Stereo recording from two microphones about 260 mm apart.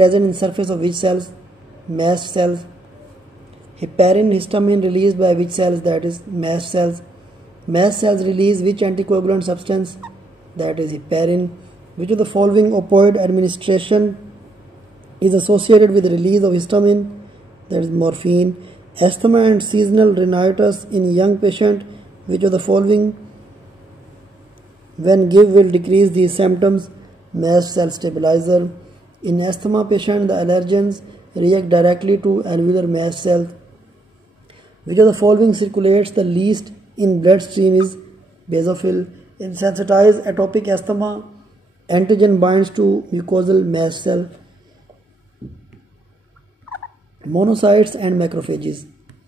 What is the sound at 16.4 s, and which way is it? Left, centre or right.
Speech, centre.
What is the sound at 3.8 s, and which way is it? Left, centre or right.
A woman's voice, right.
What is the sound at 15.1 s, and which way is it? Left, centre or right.
A woman's voice, centre.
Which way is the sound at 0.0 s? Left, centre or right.
Centre.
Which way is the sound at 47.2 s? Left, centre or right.
Centre.